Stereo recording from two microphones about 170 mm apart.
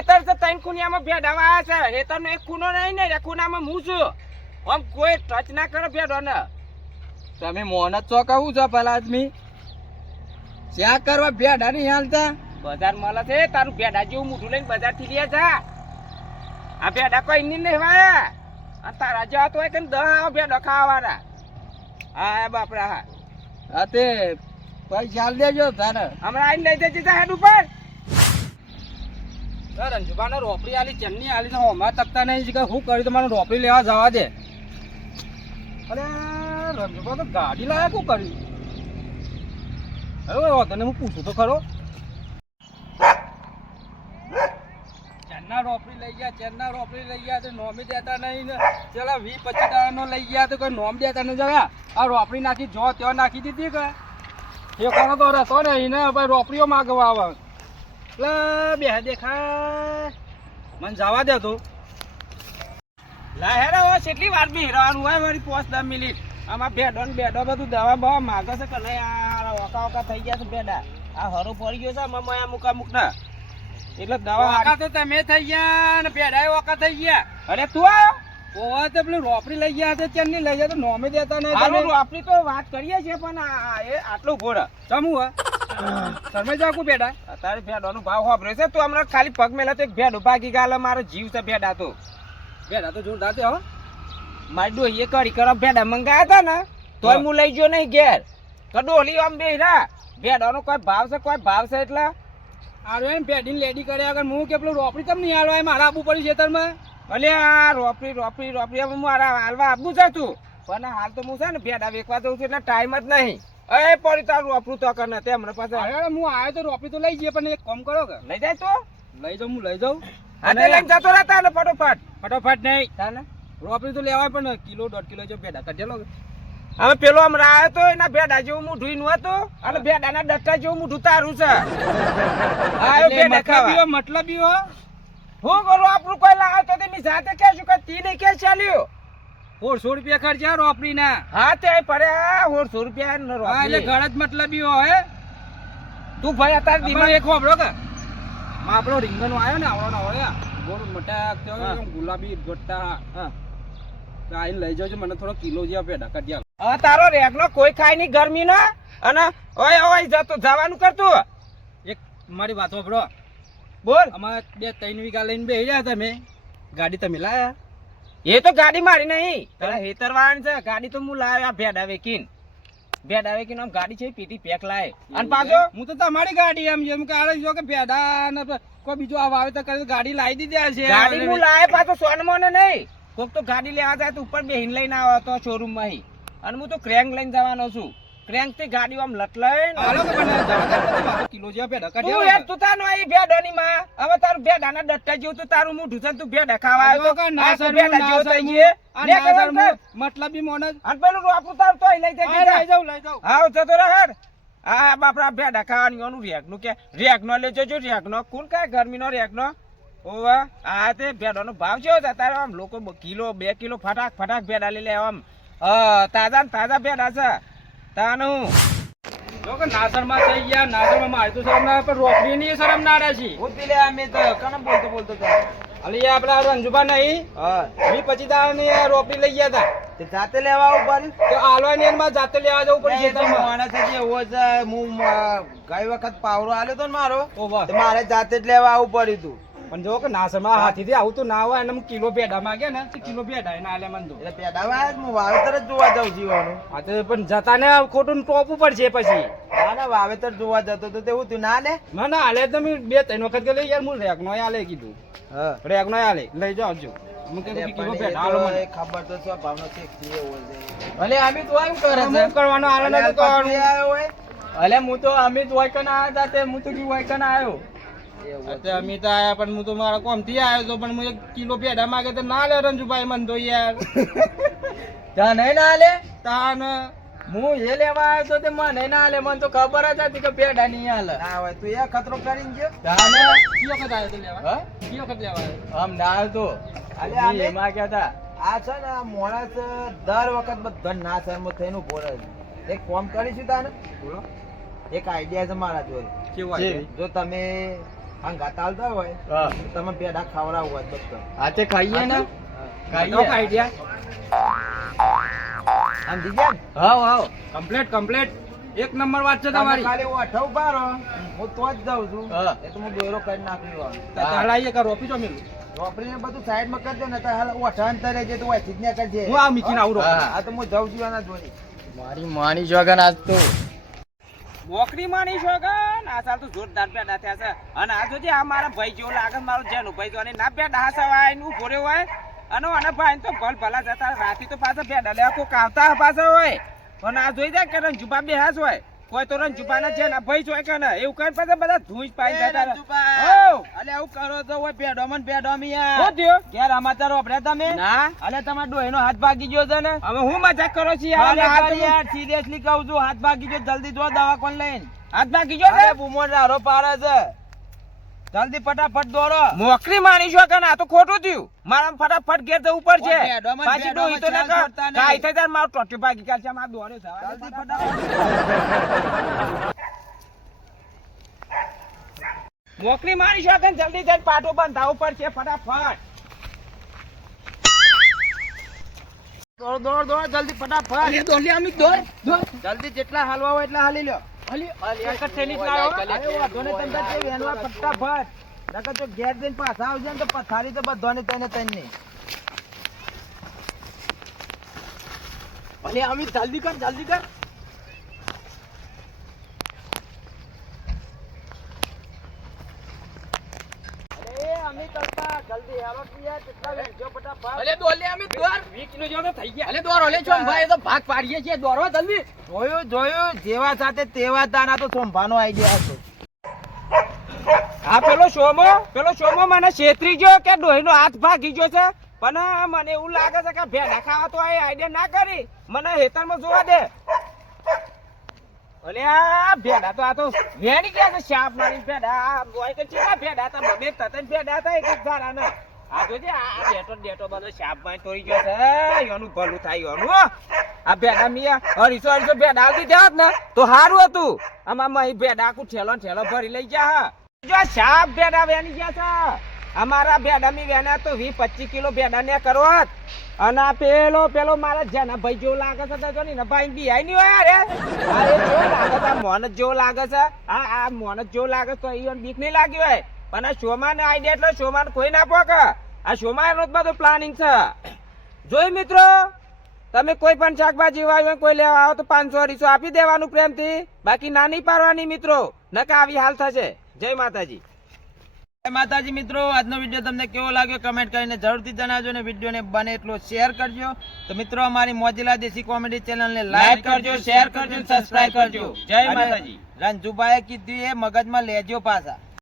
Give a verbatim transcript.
હેતર છે ત્રણ ખૂણિયામાં ભેડાવા છે હેતરનો એક ખૂણો નહીં ને ખૂણામાં હું છું આમ કોઈ ટચ ના કરે ભેડો ને તમે મોન જ ચોકાવું છો પેલા આદમી ક્યાં કરવા ભેડા નહીં હાલતા બજાર મળે છે તારું ભેડા જેવું મોઢું લઈને બજાર થી લે જા આ ભેડા કોઈ નહીં વાયા આ તારા જેવા તો એક દહ ભેડો ખાવાના હા બાપરા હા હા તે પૈસા દેજો તારે હમણાં આવીને લઈ જજે જા હેડ ઉપર રંજુભાને રોપડી આલી ચેમની આલી તો હમણાં તકતા નહીં કે શું કર્યું તો મને રોપડી લેવા જવા દે અરે રંજુભા તો ગાડી લાયા શું કર્યું અરે તને હું પૂછું તો ખરો ચેરના રોપડી લઈ ગયા ચેરના રોપડી લઈ ગયા તો નોમી દેતા નહીં ને ચલા વીસ પચીસ દાડાનો લઈ ગયા તો કોઈ નોમ દેતા નહીં જગા આ રોપડી નાખી જો ત્યાં નાખી દીધી કે એ કોનો તો રહેતો ને એને ભાઈ રોપડીઓ માગવા આવે એટલે બે દેખા મને જવા દે તું લા હેરા હોય કેટલી વાર બી હેરવાનું હોય મારી પાંચ દસ મિનિટ આમાં બેડો ને બેડો બધું દવા બવા માગે છે કે નહીં આ ઓકા ઓકા થઈ ગયા છે બેડા આ હરો પડી ગયો છે આમાં આ મુકા મુક ના એટલે દવા ઓકા તો તમે થઈ ગયા ને બેડા ઓકા થઈ ગયા અરે તું આવ્યો ઓવા તો પેલું રોપડી લઈ ગયા છે ચેન ની લઈ ગયા તો નોમે દેતા નહીં તમે રોપડી તો વાત કરીએ છીએ પણ એ આટલું ઘોડા ચમું હે તમે જાવ કો બેડા તારે ભેડોનો ભાવ હોબરે છે તું હમણાં ખાલી પગ મેલા તો એક ભેડો ભાગી ગાલે મારો જીવ છે ભેડા તો ભેડા તો જોરદાર છે હો મારી ડોહીએ કરી કરો ભેડા મંગાયા હતા ને તોય હું લઈ ગયો નહીં ઘેર તો ડોલી આમ બેહરા ભેડોનો કોઈ ભાવ છે કોઈ ભાવ છે એટલે આરો એમ ભેડીને લેડી કરે આગળ હું કે પેલું રોપડી તમ નહીં હાલવા મારા આબુ પડી ખેતરમાં અલે આ રોપડી રોપડી રોપડી મારા હાલવા આપવું છે તું પણ હાલ તો હું છે ને ભેડા વેચવા જઉં છું એટલે ટાઈમ જ નહીં એ પડી તારું રોપડું તો કર ને તે હમણાં પાસે હું આવ્યો તો રોપડી તો લઈ જઈએ પણ એક કામ કરો કે લઈ જાય તો લઈ જાઉં હું લઈ જાઉં હા લઈને જતો રહેતા ને ફટોફટ ફટોફટ નહીં તાને રોપડી તો લેવાય પણ કિલો દોઢ કિલો જો ભેડા કાઢેલો હવે પેલો હમણાં આવ્યો તો એના ભેડા જેવું હું ઢુઈ નું હતું અને ભેડાના ડટ્ટા જેવું હું ઢુતારું છે આવ્યો ભેડા ખાવા મતલબ હો હું કરું આપણું કોઈ લાવે તો મેં જાતે કહેશું કે તી નહીં કે ચાલ્યો સોળસો રૂપિયા ખર્ચા રોપડી ના હા તે પડ્યા સોળસો રૂપિયા એટલે ઘર જ મતલબી હોય તું ભાઈ અત્યારે દિમાગ એક વાપરો કે આપણો રીંગણ આવ્યો ને આવડો આવડે ગોળ મટાક ગુલાબી ગોટા હા લઈ જાવ મને થોડો કિલો જેવા પેડા કાઢ્યા હા તારો રેગનો કોઈ ખાય નહીં ગરમી ના અને ઓય ઓય જતો જવાનું કરતું એક મારી વાત વાપરો બોલ અમારે બે ત્રણ વીઘા લઈને બેસી ગયા તમે ગાડી તમે લાયા એ તો ગાડી મારી નહીં તારા હેતર વાળાની છે ગાડી તો હું લાવ્યો ભેડા વેકીન ભેડા વેકીન આમ ગાડી છે પીટી પેક લાય અને પાછો હું તો તમારી ગાડી એમ જેમ કે આરે જો કે ભેડા ને કોઈ બીજો આ વાવેતર કરે તો ગાડી લાવી દીધી છે ગાડી હું લાવે પાછો સોનમોને નહીં કોક તો ગાડી લેવા જાય તો ઉપર બેહીને લઈને આવ્યો તો શોરૂમ માં અને હું તો ક્રેંક લઈને જવાનો છું ક્રેંક થી ગાડી આમ લટલાઈને કિલો જેવા ભેડા કાઢ્યા યાર તું તાનો આ ભેડોની માં હવે તારું ભેડાના ડટ્ટા જેવું તો તારું મોઢું છે તું ભેડા ખાવા આવ્યો તો ના સર ભેડા જેવો થઈ ગયે ને કે મતલબી મોન જ અને પેલું આપું તાર તોય લઈ જજે લઈ જાવ લઈ જાવ આવ જતો રહે આ બાપરા ભેડા ખાવાની ઓનું રેગનું કે રેગનો લેજો જો રેગનો કોણ કાય ગરમીનો રેગનો ઓવા આ તે ભેડોનો ભાવ છે તારે આમ લોકો કિલો બે કિલો ફટાક ફટાક ભેડા લઈ લે આમ તાજા તાજા ભેડા છે તાનું જો કે નાસરમાં થઈ ગયા નાસરમાં મારી તો શરમ ના પર રોપડી ની શરમ ના રાશી હું પેલે અમે તો કને બોલતો બોલતો તો અલી આપડા રંજુબા નહીં હા વી પચીસ દાડા ની રોપડી લઈ ગયા હતા તે જાતે લેવા ઉપર તો આલવાની એમાં જાતે લેવા જવું પડશે તો માણસ જે એવો છે હું ગઈ વખત પાવરો આલ્યો તો ને મારો તો મારે જાતે જ લેવા આવવું પડ્યું હતું પણ જો કે નાસમાં હાથીથી આવું તો ના હોય અને કિલો પેડા માંગે ને કિલો પેડા એને આલે મન દો એટલે પેડા વાય હું વાવેતર જ જોવા જાઉં જીવાનું હા તો પણ જતા ને ખોટું ટોપવું પડશે પછી ના ના વાવેતર જોવા જતો તો તેવું તું ના લે ના ના આલે તમે બે ત્રણ વખત કે લઈ યાર હું રેક નો આલે કીધું હા રેગ નો આલે લઈ જાઓ જો મુકે કી કિલો પેટ હાલો મને ખબર તો શું ભાવનો છે કીએ હોય છે ભલે આમી તો એમ કરે છે હું કરવાનો આલે ન તો કરવાનું આયો હોય ભલે હું તો આમી તો હોય કન આયા તા તે હું તો કી હોય કન આયો અતે અમી તો આયા પણ હું તો મારા કોમ થી આયો તો પણ હું એક કિલો પેડા માંગે તો ના લે રંજુભાઈ મન તો યાર તા નહીં ના લે તાન હું એ લેવા આવ્યો તો તે મને ના લે મને તો ખબર જ હતી કે પેડા નહીં આલે ના હોય તું એ ખતરો કરીને ગયો તાને કયો વખત આવ્યો તો લેવા હા કયો વખત લેવા આવ્યો આમ ના આવ્યો તો અલે અમે એમાં ગયા હતા આ છે ને મોણસ દર વખત બધા ના શરમો થઈને બોલે છે એક કામ કરીશું તાને બોલો એક આઈડિયા છે મારા જોડે કેવો આઈડિયા જો તમે અંગાત આલતા હોય હા તમે પેડા ખાવડાવ હોય તો હાથે ખાઈએ ને ખાઈએ આઈડિયા આમ દીજે હા હા કમ્પ્લીટ કમ્પ્લીટ એક નંબર વાત છે તમારી ખાલી હું અઠાવ પારો હું તો જ જાઉં છું એ તો હું દોરો કરી નાખ્યો તાળાઈએ કા રોપી તો મેલું રોપરી ને બધું સાઈડ માં કરી દે ને તો હાલ હું અઠાવન તરે જે તો હોય સિગ્ને કરજે હું આ મીકીને આવું આ તો હું જાઉં છું આના જોડી મારી માની જોગન આજ તો મોકરી માની જોગન આ સાલ તો જોરદાર પેડા થયા છે અને આ જોજે આ મારા ભાઈ જેવો લાગે મારો જેનો ભાઈ જો અને ના પેડા હાસવાય નું ભોરે હોય અને અને ભાઈ તો ભલ ભલા જતા રાતી તો પાછા પેડા લેવા કોઈ કાવતા પાછા હોય અને આ જોઈ જાય કે રંજુબા બેહાસ હોય કોઈ તો રંજુબા ના છે ને ભાઈ જોય કે ને એવું કઈ પાછા બધા ધૂંજ પાઈ જતા હો અલે આવું કરો તો હોય પેડો મન પેડો મી યાર હો થયો ઘેર અમાચાર ઓપડે તમે ના અલે તમાર ડોહીનો હાથ ભાગી ગયો છે ને હવે હું મજાક કરો छी યાર યાર સિરિયસલી કહું છું હાથ ભાગી ગયો જલ્દી જો દવા કોણ લઈને હાથ ભાગી ગયો છે બુમો રારો પાડે છે જલ્દી ફટાફટ દોરો મોકરી માની છો કે ના તો ખોટું થયું મારા ફટાફટ ઘેર જવું પડશે પાછી ડોહી તો ના કાઈ થઈ તાર મારો ટોટી ભાગી કાલ છે માર દોરે છે જલ્દી ફટાફટ મોકરી માની છો કે જલ્દી જઈને પાટો બંધાવવો પડશે ફટાફટ દોડ દોડ દોડ જલ્દી ફટાફટ અલી દોડ લે અમી દોડ દોડ જલ્દી જેટલા હાલવા હોય એટલા હાલી લ્યો અલી અલી એક ટેનિસ લાવો અરે વાઢોને તંદર છે વેનવા ફટાફટ નકર તો ગેર જઈને પાછા આવજે ને તો પથારી તો બધોને તને તને અલી અમી જલ્દી કર જલ્દી કર અરે અમી કરતા જલ્દી આવો કિયા કેટલા વેજો ફટાફટ અલે દોડ લે અમી દોડ વીસ કિલો જો તો થઈ ગયા અલે દોડ ઓલે છો ભાઈ તો ભાગ પાડીએ છે દોડો જલ્દી જોયું જોયું જેવા સાથે તેવા દાના તો સોંભાનો આઈડિયા હતો આ પેલો સોમો પેલો સોમો મને છેતરી ગયો કે ડોહીનો હાથ ભાગી ગયો છે પણ મને એવું લાગે છે કે ભેડા ખાવા તો આ આઈડિયા ના કરી મને હેતરમાં જોવા દે અલે આ ભેડા તો આ તો વેણી ગયા છે શાપ મારી ભેડા બોય કે ચીલા ભેડા તા બબે તતન ભેડા તા એક ધારા ને આ જોજે આ ડેટો ડેટો બધો શાપ માં તોડી ગયો છે એનું ભલું થાય એનું આ ભેડા મિયા હરીસો હરીસો ભેડા આવતી જાત ને તો સારું હતું આમાં મહી ભેડા આખું ઠેલો ઠેલો ભરી લઈ જા જો શાપ ભેડા વેની ગયા છે અમારા ભેડા મી વેના તો વીસ પચીસ કિલો ભેડા ને કરવત અને પેલો પેલો મારા જેના ભાઈ જેવો લાગે છે તો ને ભાઈ બી આઈ ની હોય અરે અરે જો લાગે છે મોનત જેવો લાગે છે આ આ મોનત જેવો લાગે તો ઈવન બીક નહીં લાગી હોય પણ આ શોમાને આઈડિયા એટલે શોમાને કોઈ ના પોકે આ શોમાનો જ બધું પ્લાનિંગ છે જોઈ મિત્રો તમે કોઈ પણ શાકભાજી વાવી કોઈ લેવા આવો તો પાંચસો અઢીસો આપી દેવાનું પ્રેમથી બાકી નાની પાડવાની મિત્રો નકા આવી હાલ થશે જય માતાજી જય માતાજી મિત્રો આજનો વિડીયો તમને કેવો લાગ્યો કમેન્ટ કરીને જરૂરથી જણાવજો ને વિડીયોને બને એટલો શેર કરજો તો મિત્રો અમારી મોજીલા દેશી કોમેડી ચેનલને લાઈક કરજો શેર કરજો સબસ્ક્રાઇબ કરજો જય માતાજી રંજુભાઈએ કીધું એ મગજમાં લેજો પાછા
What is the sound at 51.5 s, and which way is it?
Speech, 5° right (ahead or behind).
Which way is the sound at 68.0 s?
35° left (ahead or behind).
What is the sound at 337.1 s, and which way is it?
Speech, centre (ahead or behind).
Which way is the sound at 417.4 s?
10° left (ahead or behind).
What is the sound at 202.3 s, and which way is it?
A man's voice, 40° left (ahead or behind).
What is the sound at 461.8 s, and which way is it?
A man's voice, 10° left (ahead or behind).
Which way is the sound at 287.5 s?
15° left (ahead or behind).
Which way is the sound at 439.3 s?
20° left (ahead or behind).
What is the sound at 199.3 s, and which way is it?
A man's voice, 25° left (ahead or behind).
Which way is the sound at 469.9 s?
15° left (ahead or behind).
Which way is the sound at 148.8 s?
5° left (ahead or behind).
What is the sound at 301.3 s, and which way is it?
Speech, 20° left (ahead or behind).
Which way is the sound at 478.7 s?
Centre (ahead or behind).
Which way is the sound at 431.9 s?
5° left (ahead or behind).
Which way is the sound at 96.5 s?
15° left (ahead or behind).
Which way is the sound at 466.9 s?
30° left (ahead or behind).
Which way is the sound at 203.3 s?
20° left (ahead or behind).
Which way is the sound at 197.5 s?
10° left (ahead or behind).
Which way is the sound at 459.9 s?
35° left (ahead or behind).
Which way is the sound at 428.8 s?
20° left (ahead or behind).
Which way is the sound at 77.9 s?
5° left (ahead or behind).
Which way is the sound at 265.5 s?
15° left (ahead or behind).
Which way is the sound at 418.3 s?
10° left (ahead or behind).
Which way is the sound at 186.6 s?
10° left (ahead or behind).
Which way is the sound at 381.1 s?
85° left.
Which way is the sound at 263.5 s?
15° right (ahead or behind).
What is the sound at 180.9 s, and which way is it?
A man's voice, 10° left (ahead or behind).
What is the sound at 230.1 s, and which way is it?
A man's voice, 10° right (ahead or behind).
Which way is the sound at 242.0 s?
Centre (ahead or behind).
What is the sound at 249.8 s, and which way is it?
Speech, 10° right (ahead or behind).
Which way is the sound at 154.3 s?
20° left (ahead or behind).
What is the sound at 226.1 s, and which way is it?
Speech, 15° left (ahead or behind).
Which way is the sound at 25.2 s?
20° left (ahead or behind).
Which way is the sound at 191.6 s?
30° left (ahead or behind).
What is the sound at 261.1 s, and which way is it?
A man's voice, 15° left (ahead or behind).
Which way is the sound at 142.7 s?
20° left (ahead or behind).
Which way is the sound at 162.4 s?
35° left (ahead or behind).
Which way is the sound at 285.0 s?
Centre (ahead or behind).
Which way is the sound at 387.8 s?
10° left (ahead or behind).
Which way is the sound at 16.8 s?
10° right (ahead or behind).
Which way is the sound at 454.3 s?
10° left (ahead or behind).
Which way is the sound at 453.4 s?
10° left (ahead or behind).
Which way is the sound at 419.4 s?
45° left (ahead or behind).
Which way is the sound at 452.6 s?
30° left (ahead or behind).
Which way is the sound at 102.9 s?
25° left (ahead or behind).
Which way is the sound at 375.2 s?
15° left (ahead or behind).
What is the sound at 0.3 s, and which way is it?
Speech, 10° right (ahead or behind).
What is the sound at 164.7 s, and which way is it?
A man's voice, 35° left (ahead or behind).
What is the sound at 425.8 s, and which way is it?
Speech, 20° left (ahead or behind).